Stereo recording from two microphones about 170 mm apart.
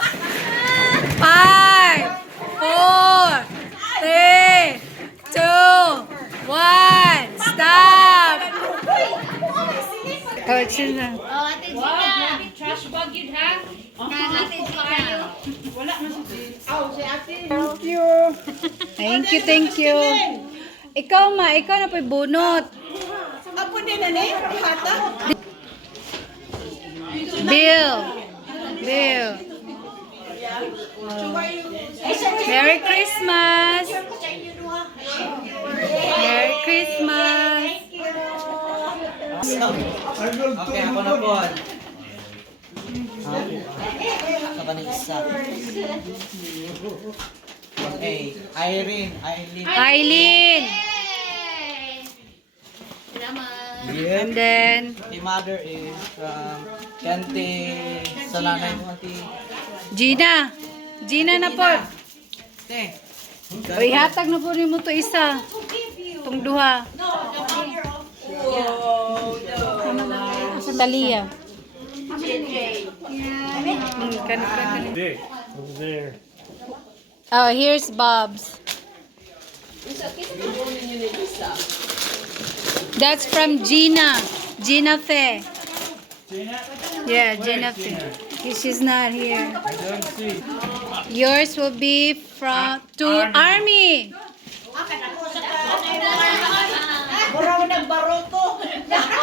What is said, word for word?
five, four, three, two, one, stop! Oh, Gina. Oh, Ate Gina. Wow, trash bag yun, ha? Ate Gina. Wala na si Gina. Oh, si Ate. Thank you. Thank you, thank you. Ikaw, ma. Ikaw na po'y bunot. Apo din na ni? Hata? Bill. Bill. Merry Christmas. Merry Christmas. Okay, ako na po. Sa kanisa. Okay, Irene, Eileen. Eileen. Yeah. And then the mother is um, Kante sa nanay mo, Auntie Gina. Gina na po. Okay. Uy, hatag na po rin mo to isa. Itong duha. Sa Talia. Oh, here's Bob's. That's from Gina. Gina Fe. Yeah, Gina Fe. She's not here. Yours will be from to Army.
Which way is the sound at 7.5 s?
5° left (ahead or behind).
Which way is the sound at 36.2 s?
Centre (ahead or behind).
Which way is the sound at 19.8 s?
25° left (ahead or behind).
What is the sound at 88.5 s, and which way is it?
A woman's voice, 20° right (ahead or behind).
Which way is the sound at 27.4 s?
5° left (ahead or behind).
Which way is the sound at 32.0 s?
5° left (ahead or behind).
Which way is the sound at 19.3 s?
5° left (ahead or behind).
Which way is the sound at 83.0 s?
5° left (ahead or behind).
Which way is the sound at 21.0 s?
15° right (ahead or behind).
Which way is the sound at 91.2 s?
Centre (ahead or behind).